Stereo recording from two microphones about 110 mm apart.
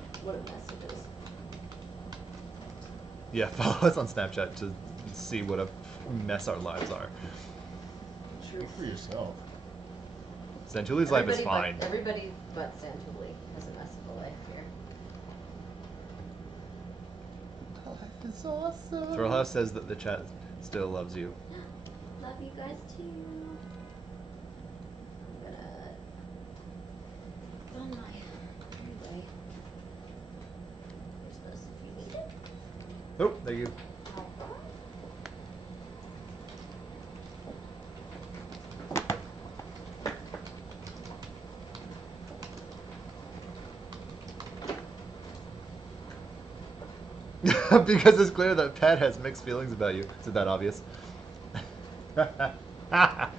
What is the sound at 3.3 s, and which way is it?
Speech, 5° left (ahead or behind).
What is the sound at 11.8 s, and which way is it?
Speech, 35° left (ahead or behind).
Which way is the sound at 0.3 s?
40° left (ahead or behind).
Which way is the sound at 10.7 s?
5° left (ahead or behind).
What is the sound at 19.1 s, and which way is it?
Speech, 5° left (ahead or behind).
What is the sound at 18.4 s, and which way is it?
Female singing, 45° right (ahead or behind).